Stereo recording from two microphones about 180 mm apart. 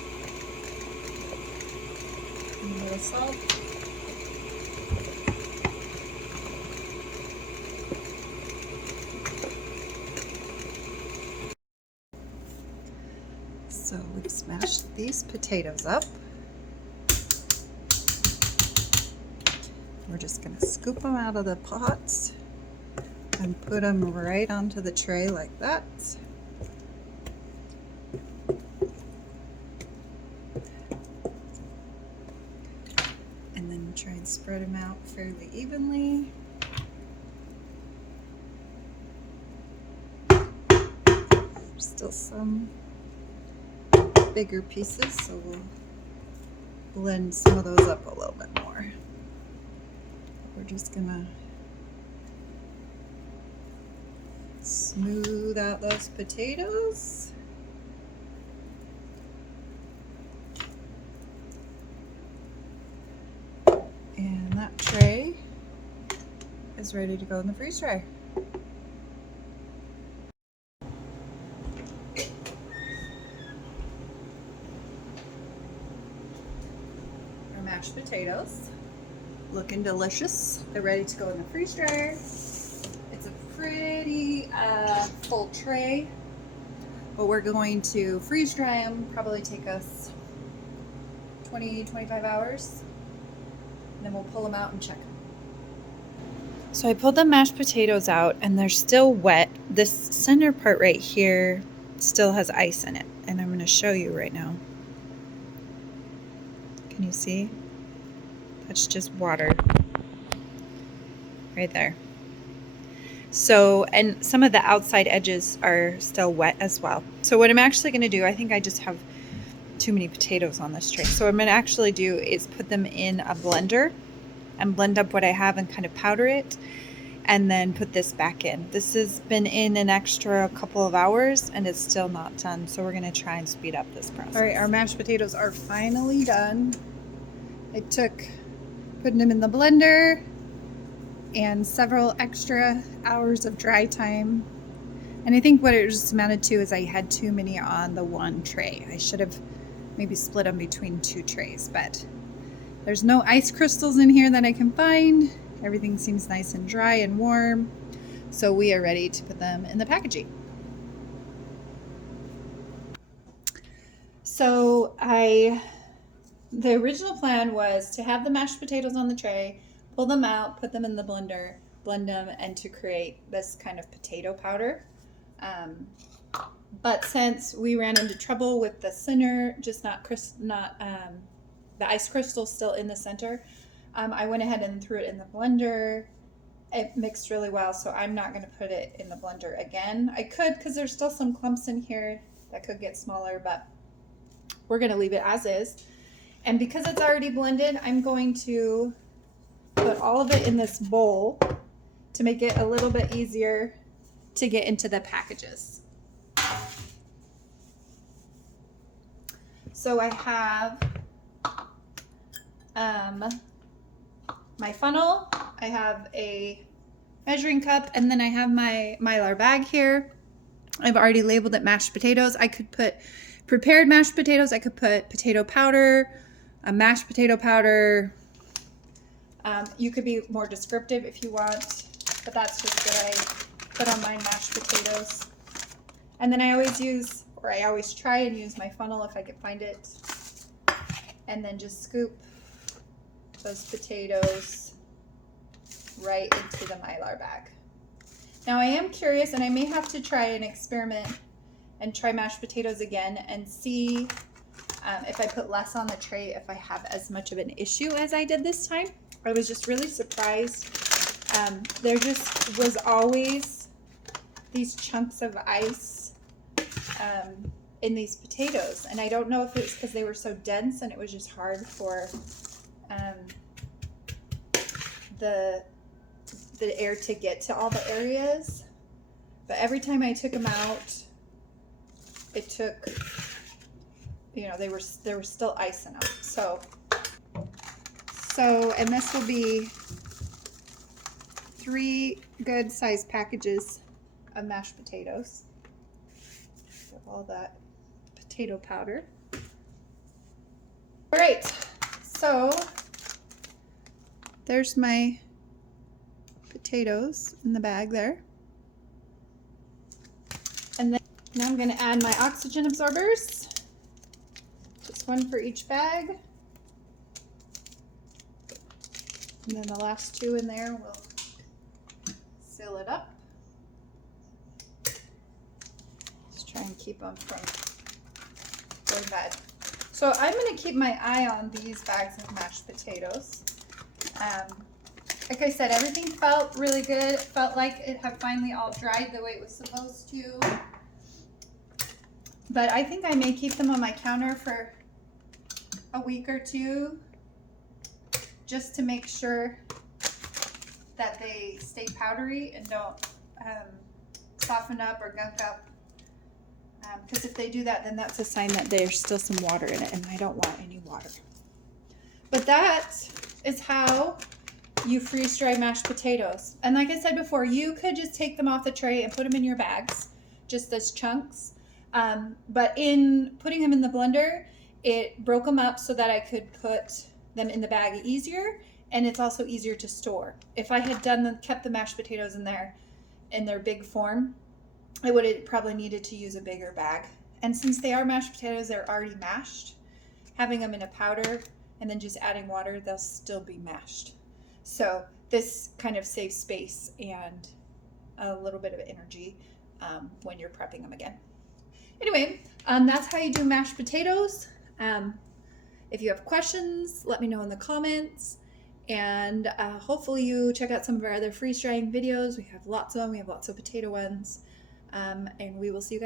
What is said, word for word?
A little salt. So we've smashed these potatoes up. We're just going to scoop them out of the pots and put them right onto the tray like that. And then try and spread them out fairly evenly. There's still some bigger pieces, so we'll blend some of those up a little bit more. We're just gonna smooth out those potatoes. And that tray is ready to go in the freeze tray. Our mashed potatoes, looking delicious. They're ready to go in the freeze dryer. It's a pretty uh, full tray, but we're going to freeze dry them. Probably take us twenty, twenty-five hours. And then we'll pull them out and check them. So I pulled the mashed potatoes out and they're still wet. This center part right here still has ice in it. And I'm going to show you right now. Can you see? That's just water right there. So, and some of the outside edges are still wet as well. So what I'm actually going to do, I think I just have too many potatoes on this tray. So what I'm going to actually do is put them in a blender and blend up what I have and kind of powder it, and then put this back in. This has been in an extra couple of hours and it's still not done. So we're going to try and speed up this process. All right, our mashed potatoes are finally done. I took putting them in the blender and several extra hours of dry time. And I think what it just amounted to is I had too many on the one tray. I should have maybe split them between two trays, but there's no ice crystals in here that I can find. Everything seems nice and dry and warm. So we are ready to put them in the packaging. So I, the original plan was to have the mashed potatoes on the tray, pull them out, put them in the blender, blend them, and to create this kind of potato powder. Um, but since we ran into trouble with the center, just not not um, the ice crystal still in the center, um, I went ahead and threw it in the blender. It mixed really well, so I'm not going to put it in the blender again. I could, because there's still some clumps in here that could get smaller, but we're going to leave it as is. And because it's already blended, I'm going to put all of it in this bowl to make it a little bit easier to get into the packages. So I have um, my funnel, I have a measuring cup, and then I have my Mylar bag here. I've already labeled it mashed potatoes. I could put prepared mashed potatoes. I could put potato powder, a mashed potato powder. Um, you could be more descriptive if you want, but that's just what I put on my mashed potatoes. And then I always use, or I always try and use my funnel if I could find it. And then just scoop those potatoes right into the Mylar bag. Now I am curious, and I may have to try an experiment and try mashed potatoes again and see um, if I put less on the tray, if I have as much of an issue as I did this time. I was just really surprised. Um, there just was always these chunks of ice um, in these potatoes, and I don't know if it's because they were so dense and it was just hard for um, the the air to get to all the areas. But every time I took them out, it took, you know, they were there was still ice in them. So, so and this will be three good sized packages of mashed potatoes. So all that potato powder. All right, so there's my potatoes in the bag there. And then now I'm going to add my oxygen absorbers. Just one for each bag. And then the last two in there will seal it up. Just try and keep them from going bad. So I'm going to keep my eye on these bags of mashed potatoes. Um, like I said, everything felt really good. It felt like it had finally all dried the way it was supposed to. But I think I may keep them on my counter for a week or two just to make sure that they stay powdery and don't um, soften up or gunk up. Because um, if they do that, then that's a sign that there's still some water in it, and I don't want any water. But that is how you freeze dry mashed potatoes. And like I said before, you could just take them off the tray and put them in your bags, just as chunks. Um, but in putting them in the blender, it broke them up so that I could put them in the bag easier, and it's also easier to store. If I had done the, kept the mashed potatoes in there in their big form, I would have probably needed to use a bigger bag. And since they are mashed potatoes, they're already mashed. Having them in a powder and then just adding water, they'll still be mashed. So this kind of saves space and a little bit of energy um, when you're prepping them again. Anyway, um, that's how you do mashed potatoes. Um, if you have questions, let me know in the comments. And uh, hopefully you check out some of our other freeze drying videos. We have lots of them. We have lots of potato ones. Um, and we will see you guys.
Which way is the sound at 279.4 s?
40° right (ahead or behind).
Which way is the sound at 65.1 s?
25° right (ahead or behind).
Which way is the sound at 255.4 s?
30° right (ahead or behind).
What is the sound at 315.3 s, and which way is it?
Speech, 35° right (ahead or behind).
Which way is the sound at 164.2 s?
45° right (ahead or behind).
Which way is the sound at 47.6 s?
15° right (ahead or behind).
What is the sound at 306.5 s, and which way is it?
Speech, 50° right (ahead or behind).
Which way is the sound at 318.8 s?
Centre (ahead or behind).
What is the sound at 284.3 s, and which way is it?
A woman's voice, 35° right (ahead or behind).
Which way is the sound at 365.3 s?
40° right (ahead or behind).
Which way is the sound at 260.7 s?
Centre (ahead or behind).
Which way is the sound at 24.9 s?
25° right (ahead or behind).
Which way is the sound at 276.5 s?
40° right (ahead or behind).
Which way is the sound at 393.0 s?
40° right (ahead or behind).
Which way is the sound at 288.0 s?
Centre (ahead or behind).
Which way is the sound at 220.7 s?
60° right (ahead or behind).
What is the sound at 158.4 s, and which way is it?
Speech, 50° left (ahead or behind).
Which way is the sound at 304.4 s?
55° right (ahead or behind).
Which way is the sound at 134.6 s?
50° left (ahead or behind).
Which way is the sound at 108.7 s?
Centre (ahead or behind).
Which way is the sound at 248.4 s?
35° right (ahead or behind).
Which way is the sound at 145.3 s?
55° left (ahead or behind).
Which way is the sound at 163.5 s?
65° right (ahead or behind).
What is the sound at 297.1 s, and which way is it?
A woman's voice, 50° right (ahead or behind).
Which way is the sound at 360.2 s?
45° right (ahead or behind).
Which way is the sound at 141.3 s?
55° left (ahead or behind).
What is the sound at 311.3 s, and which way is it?
Speech, 35° right (ahead or behind).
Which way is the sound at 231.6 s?
Centre (ahead or behind).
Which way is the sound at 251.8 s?
35° right (ahead or behind).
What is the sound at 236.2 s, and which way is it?
A woman's voice, 40° right (ahead or behind).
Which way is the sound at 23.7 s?
20° right (ahead or behind).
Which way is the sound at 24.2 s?
5° right (ahead or behind).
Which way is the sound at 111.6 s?
5° left (ahead or behind).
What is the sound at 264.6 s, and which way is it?
A woman's voice, 40° right (ahead or behind).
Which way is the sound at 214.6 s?
30° right (ahead or behind).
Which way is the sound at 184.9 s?
40° right (ahead or behind).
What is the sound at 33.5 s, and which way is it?
Music, 50° right (ahead or behind).